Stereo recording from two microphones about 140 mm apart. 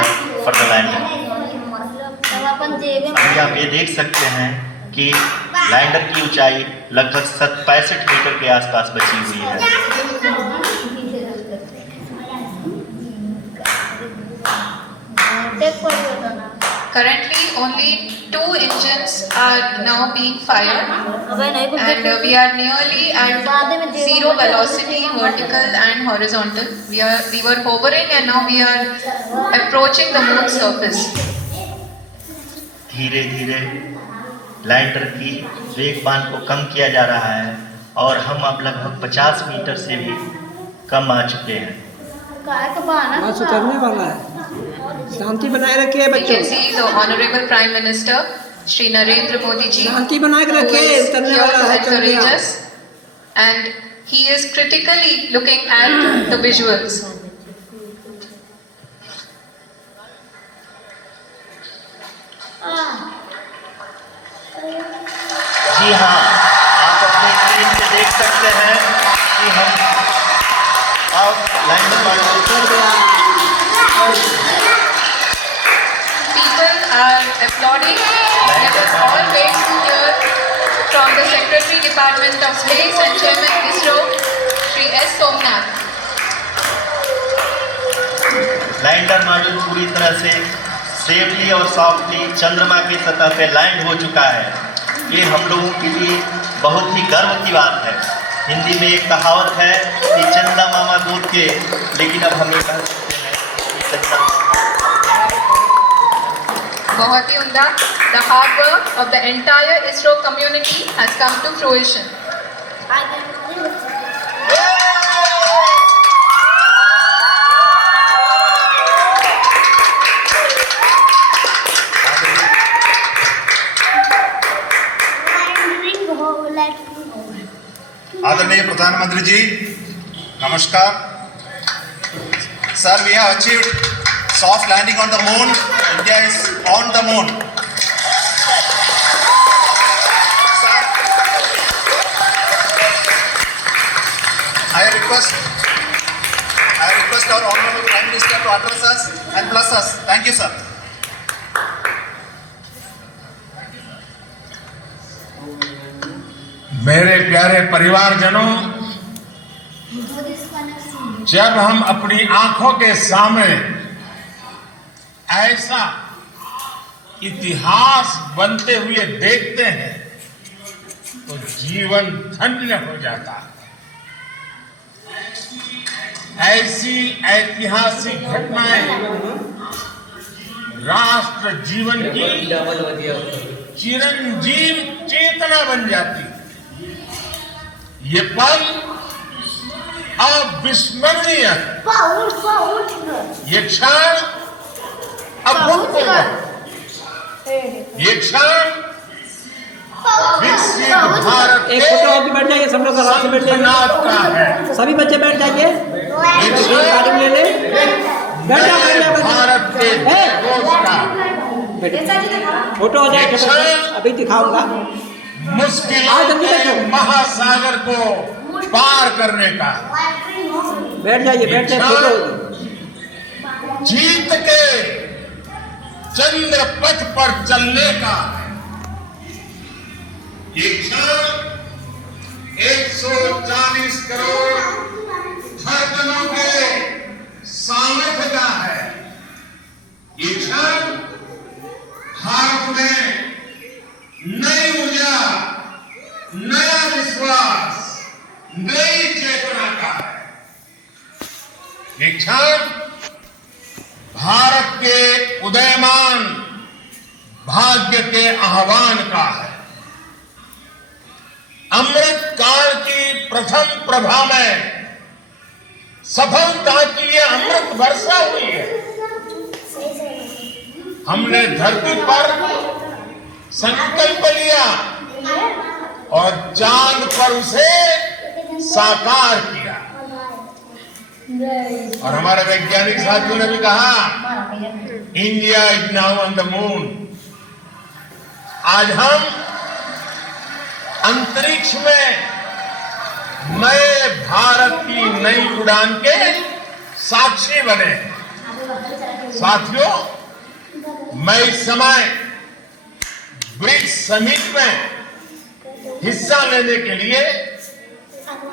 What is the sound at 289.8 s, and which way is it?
Music, 20° left (ahead or behind).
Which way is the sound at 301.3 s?
15° left (ahead or behind).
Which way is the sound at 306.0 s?
15° left (ahead or behind).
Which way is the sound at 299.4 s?
15° left (ahead or behind).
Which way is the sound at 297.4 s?
15° left (ahead or behind).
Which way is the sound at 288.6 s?
15° left (ahead or behind).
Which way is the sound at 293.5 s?
15° left (ahead or behind).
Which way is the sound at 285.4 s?
15° left (ahead or behind).